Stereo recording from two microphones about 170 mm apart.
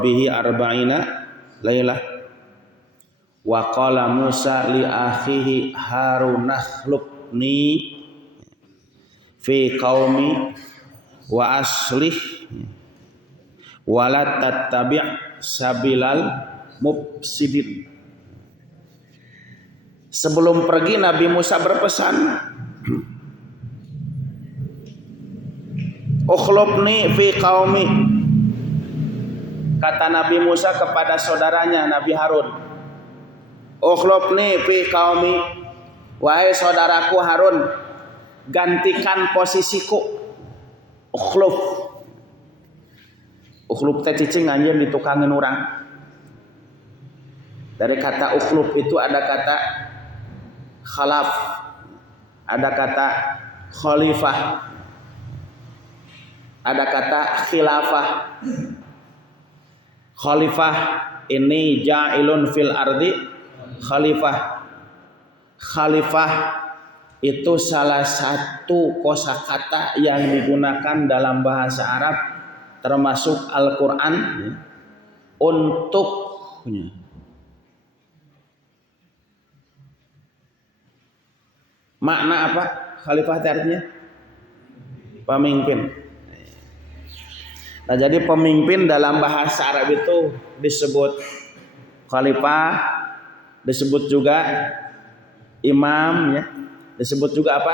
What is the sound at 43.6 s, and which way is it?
A man's voice, 25° right (ahead or behind).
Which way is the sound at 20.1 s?
25° right (ahead or behind).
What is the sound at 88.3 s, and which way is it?
A man's voice, 15° right (ahead or behind).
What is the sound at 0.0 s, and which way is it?
A man's voice, 30° right (ahead or behind).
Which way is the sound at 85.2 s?
30° right (ahead or behind).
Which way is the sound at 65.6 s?
25° right (ahead or behind).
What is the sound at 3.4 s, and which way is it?
A man's voice, 25° right (ahead or behind).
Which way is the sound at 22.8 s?
15° right (ahead or behind).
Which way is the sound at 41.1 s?
15° right (ahead or behind).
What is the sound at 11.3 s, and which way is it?
A man's voice, 30° right (ahead or behind).